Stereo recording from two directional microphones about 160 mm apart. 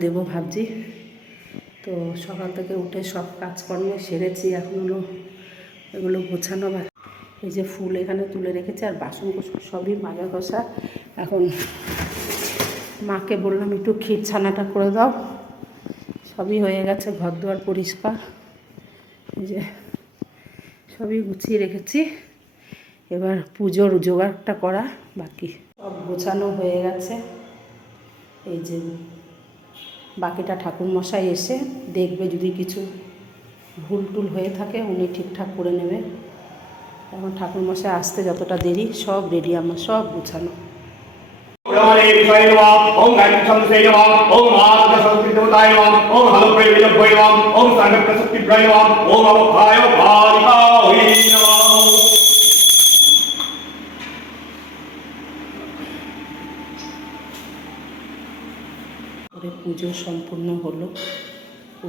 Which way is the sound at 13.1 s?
10° right (ahead or behind).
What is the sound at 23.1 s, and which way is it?
Speech, 20° right (ahead or behind).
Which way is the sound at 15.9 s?
25° right (ahead or behind).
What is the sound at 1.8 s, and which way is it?
A man's voice, 5° right (ahead or behind).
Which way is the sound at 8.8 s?
15° right (ahead or behind).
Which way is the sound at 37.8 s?
10° right (ahead or behind).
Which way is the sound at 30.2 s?
10° right (ahead or behind).